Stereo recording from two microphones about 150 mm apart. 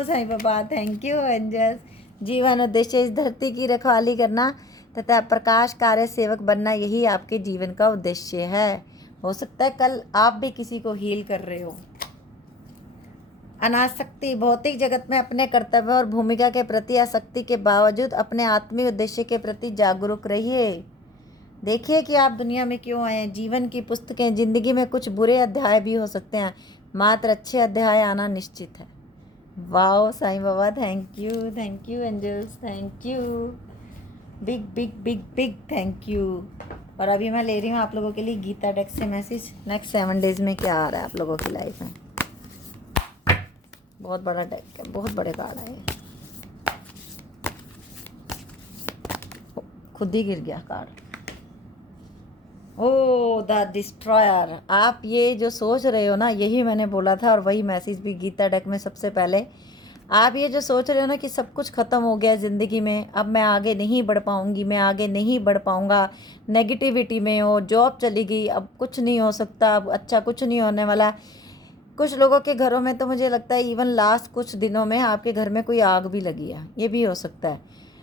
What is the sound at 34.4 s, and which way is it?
A woman's voice, 60° left (ahead or behind).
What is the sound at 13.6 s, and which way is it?
A woman's voice, 45° left (ahead or behind).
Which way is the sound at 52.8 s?
40° left (ahead or behind).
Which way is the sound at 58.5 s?
25° left (ahead or behind).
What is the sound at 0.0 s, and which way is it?
A woman's voice, 40° left (ahead or behind).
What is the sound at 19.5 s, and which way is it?
A woman's voice, 25° left (ahead or behind).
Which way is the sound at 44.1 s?
30° left (ahead or behind).